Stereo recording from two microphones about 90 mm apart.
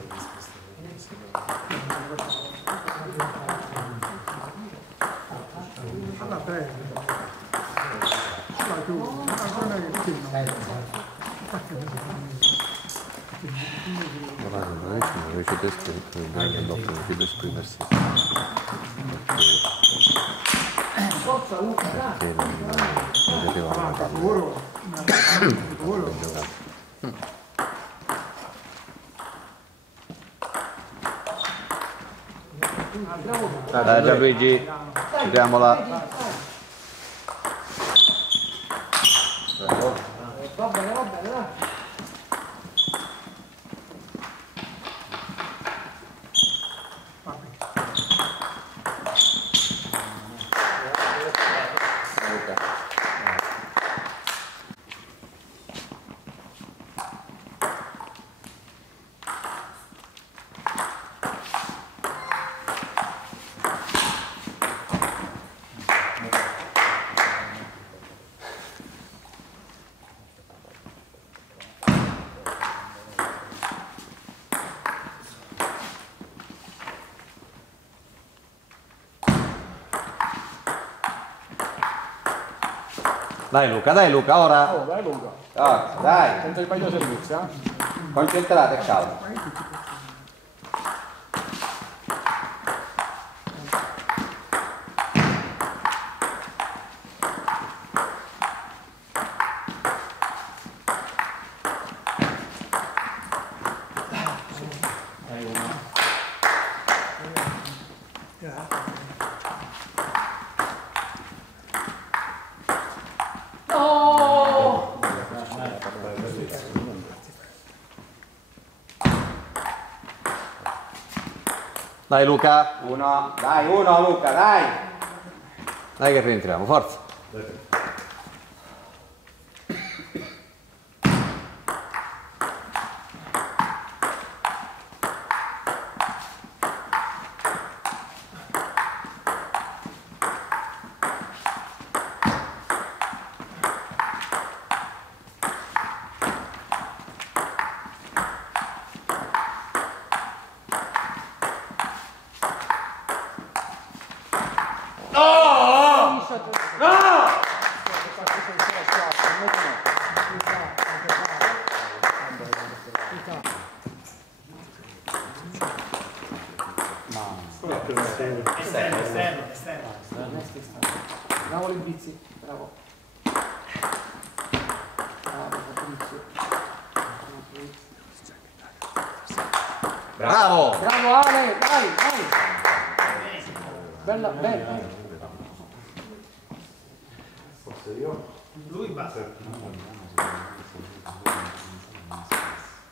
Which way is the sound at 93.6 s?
5° right (ahead or behind).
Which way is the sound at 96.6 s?
15° right (ahead or behind).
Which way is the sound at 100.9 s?
Centre (ahead or behind).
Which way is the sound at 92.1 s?
Centre (ahead or behind).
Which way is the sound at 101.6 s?
10° right (ahead or behind).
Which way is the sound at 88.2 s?
30° right (ahead or behind).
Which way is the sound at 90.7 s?
15° right (ahead or behind).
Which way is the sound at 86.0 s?
40° right (ahead or behind).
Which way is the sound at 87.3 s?
50° right (ahead or behind).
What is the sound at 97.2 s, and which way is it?
Ping, centre (ahead or behind).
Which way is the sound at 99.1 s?
5° left (ahead or behind).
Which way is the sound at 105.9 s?
30° right (ahead or behind).